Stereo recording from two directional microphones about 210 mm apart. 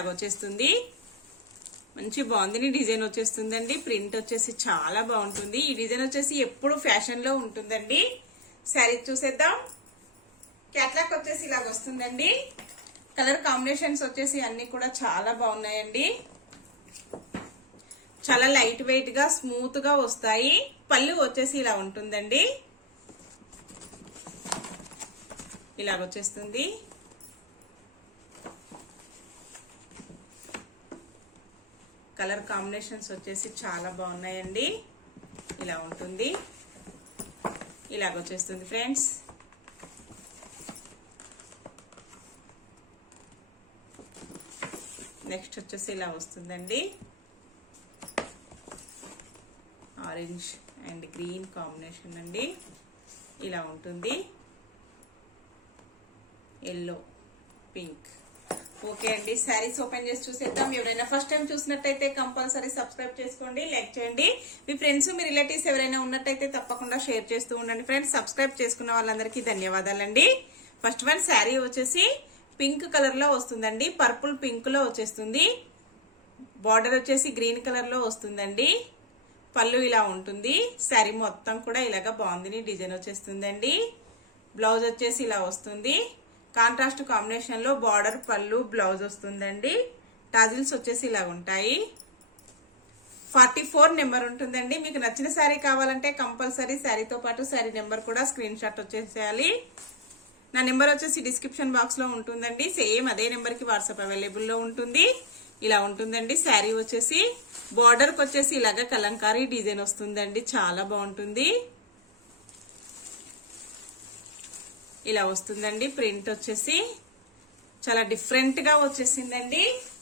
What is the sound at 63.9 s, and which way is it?
A woman's voice, 50° left (ahead or behind).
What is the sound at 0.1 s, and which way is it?
Speech, 55° left (ahead or behind).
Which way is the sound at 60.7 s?
50° left (ahead or behind).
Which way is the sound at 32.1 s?
50° left (ahead or behind).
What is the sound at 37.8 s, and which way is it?
A woman's voice, 50° left (ahead or behind).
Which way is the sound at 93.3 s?
50° left (ahead or behind).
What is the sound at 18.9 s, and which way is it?
Speech, 45° left (ahead or behind).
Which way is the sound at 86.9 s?
50° left (ahead or behind).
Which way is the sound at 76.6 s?
50° left (ahead or behind).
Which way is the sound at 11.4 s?
50° left (ahead or behind).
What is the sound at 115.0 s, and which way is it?
A woman's voice, 50° left (ahead or behind).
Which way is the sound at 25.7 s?
50° left (ahead or behind).